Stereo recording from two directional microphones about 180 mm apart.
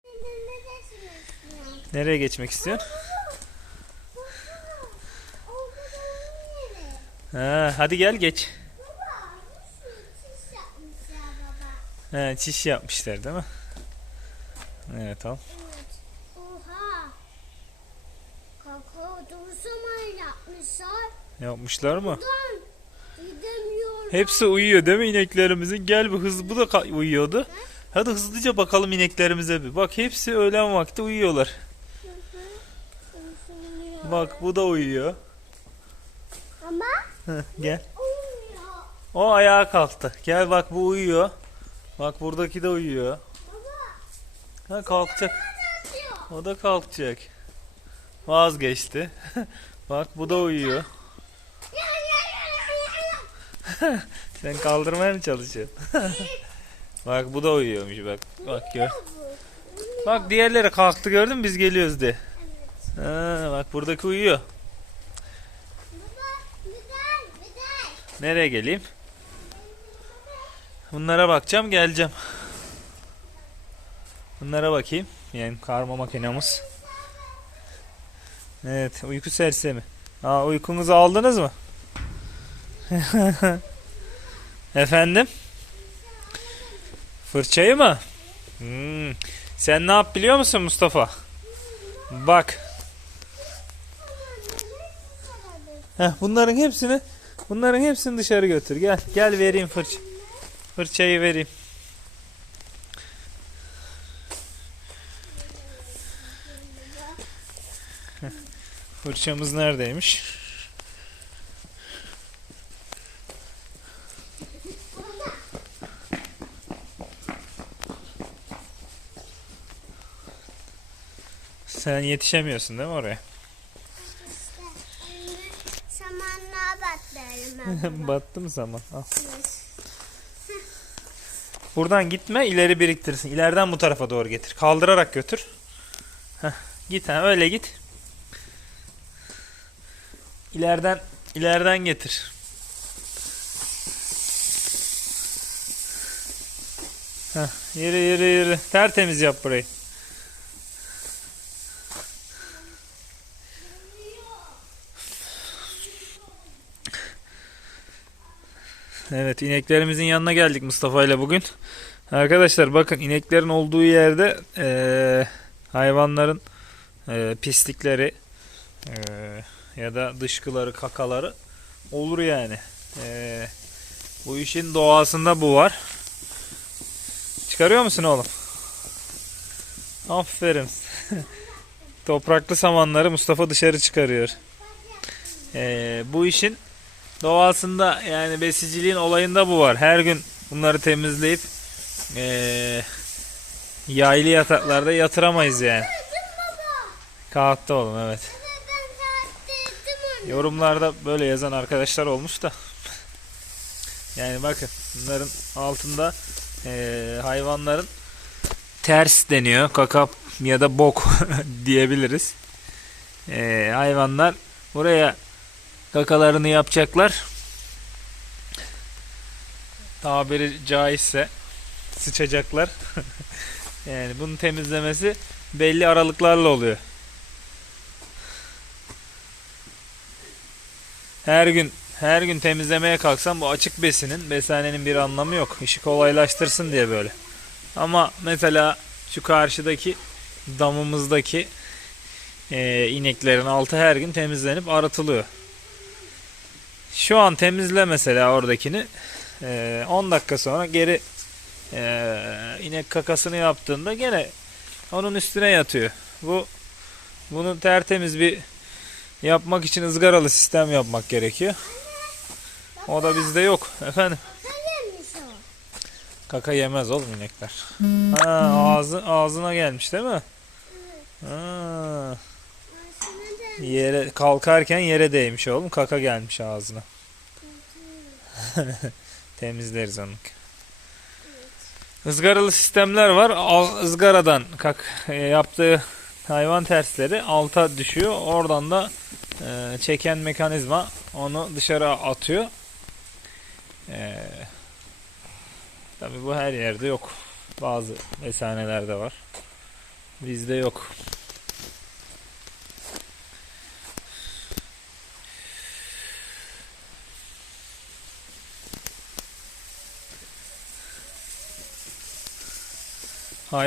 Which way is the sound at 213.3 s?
5° right (ahead or behind).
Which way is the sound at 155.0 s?
Centre (ahead or behind).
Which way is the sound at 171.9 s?
10° left (ahead or behind).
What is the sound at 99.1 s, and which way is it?
A man's voice, 10° left (ahead or behind).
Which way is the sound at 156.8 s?
15° right (ahead or behind).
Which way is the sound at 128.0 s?
Centre (ahead or behind).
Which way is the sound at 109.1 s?
20° right (ahead or behind).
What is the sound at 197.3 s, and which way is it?
Speech, 10° right (ahead or behind).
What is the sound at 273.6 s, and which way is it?
Speech, 10° right (ahead or behind).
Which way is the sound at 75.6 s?
15° right (ahead or behind).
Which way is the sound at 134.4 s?
Centre (ahead or behind).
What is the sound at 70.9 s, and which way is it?
Speech, 5° left (ahead or behind).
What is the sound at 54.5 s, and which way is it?
Speech, 10° left (ahead or behind).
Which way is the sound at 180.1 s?
5° right (ahead or behind).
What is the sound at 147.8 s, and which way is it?
Speech, 10° right (ahead or behind).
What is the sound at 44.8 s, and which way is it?
Speech, 15° left (ahead or behind).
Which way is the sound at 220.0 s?
Centre (ahead or behind).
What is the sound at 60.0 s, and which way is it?
A man's voice, 5° right (ahead or behind).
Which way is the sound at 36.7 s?
10° right (ahead or behind).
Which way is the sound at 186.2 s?
5° right (ahead or behind).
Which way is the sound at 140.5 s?
20° right (ahead or behind).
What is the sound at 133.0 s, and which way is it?
Speech, 15° right (ahead or behind).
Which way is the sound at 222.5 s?
15° left (ahead or behind).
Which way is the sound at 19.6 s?
60° right (ahead or behind).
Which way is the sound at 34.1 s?
Centre (ahead or behind).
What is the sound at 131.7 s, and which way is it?
Speech, 5° right (ahead or behind).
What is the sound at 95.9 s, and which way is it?
A man's voice, 10° left (ahead or behind).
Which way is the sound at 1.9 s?
5° left (ahead or behind).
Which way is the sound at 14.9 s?
Centre (ahead or behind).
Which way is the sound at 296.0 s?
5° left (ahead or behind).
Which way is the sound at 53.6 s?
Centre (ahead or behind).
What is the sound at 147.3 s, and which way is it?
Speech, centre (ahead or behind).